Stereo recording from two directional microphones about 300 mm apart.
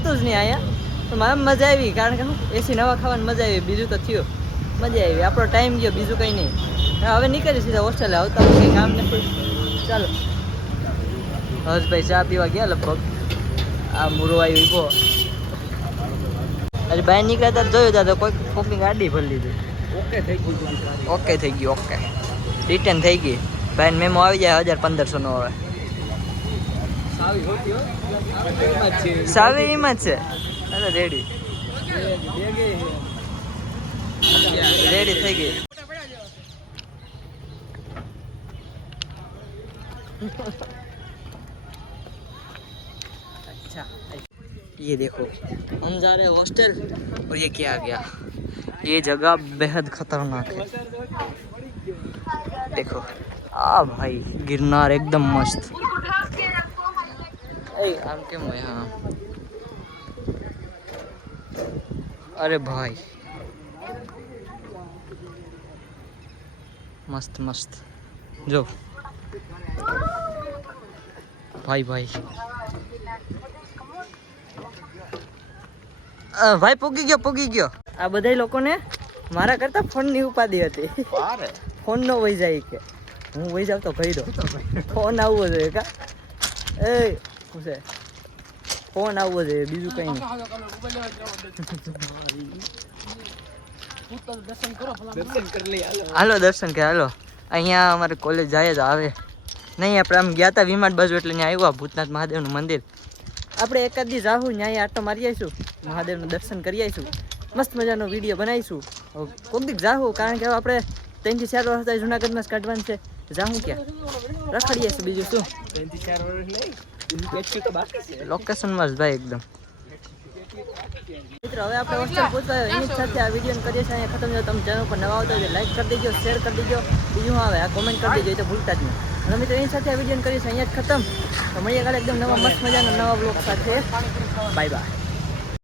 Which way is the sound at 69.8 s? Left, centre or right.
Centre.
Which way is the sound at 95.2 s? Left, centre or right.
Right.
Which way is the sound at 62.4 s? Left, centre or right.
Centre.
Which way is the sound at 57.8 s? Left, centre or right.
Centre.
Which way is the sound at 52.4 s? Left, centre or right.
Centre.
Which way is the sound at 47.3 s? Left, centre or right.
Centre.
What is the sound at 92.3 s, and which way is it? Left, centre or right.
Speech, left.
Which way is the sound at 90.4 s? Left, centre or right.
Centre.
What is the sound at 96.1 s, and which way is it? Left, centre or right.
Speech, centre.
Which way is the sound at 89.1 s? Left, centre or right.
Centre.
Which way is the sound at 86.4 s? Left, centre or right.
Centre.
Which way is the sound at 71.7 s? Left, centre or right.
Centre.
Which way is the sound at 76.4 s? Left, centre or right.
Centre.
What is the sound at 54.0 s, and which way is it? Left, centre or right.
Speech, centre.